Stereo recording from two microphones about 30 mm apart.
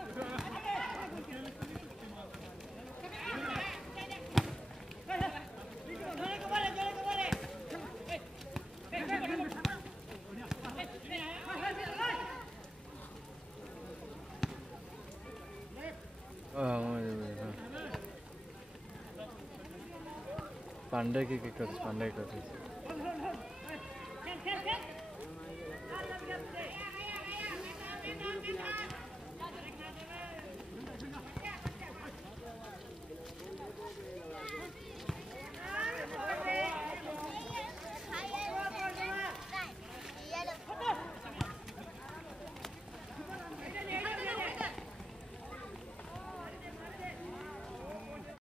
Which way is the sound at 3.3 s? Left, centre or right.
Centre.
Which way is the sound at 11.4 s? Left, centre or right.
Centre.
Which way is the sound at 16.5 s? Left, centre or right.
Right.